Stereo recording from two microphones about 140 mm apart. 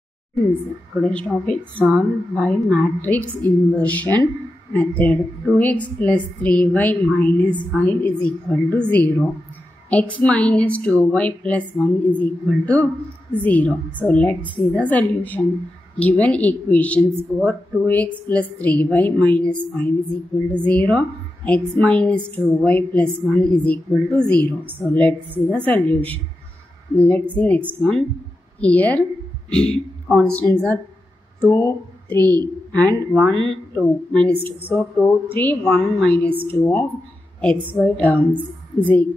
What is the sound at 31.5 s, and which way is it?
Speech, 15° left (ahead or behind).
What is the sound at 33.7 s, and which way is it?
A woman's voice, 10° left (ahead or behind).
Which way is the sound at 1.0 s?
10° left (ahead or behind).